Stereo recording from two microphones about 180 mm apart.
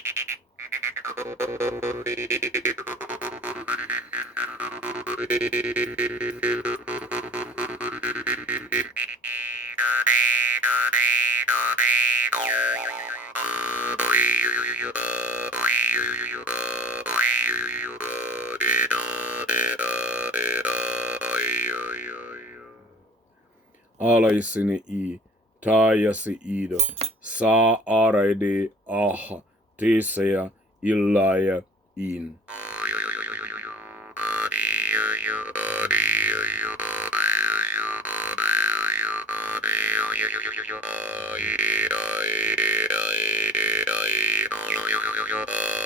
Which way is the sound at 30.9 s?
10° right (ahead or behind).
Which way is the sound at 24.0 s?
10° right (ahead or behind).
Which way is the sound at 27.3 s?
5° right (ahead or behind).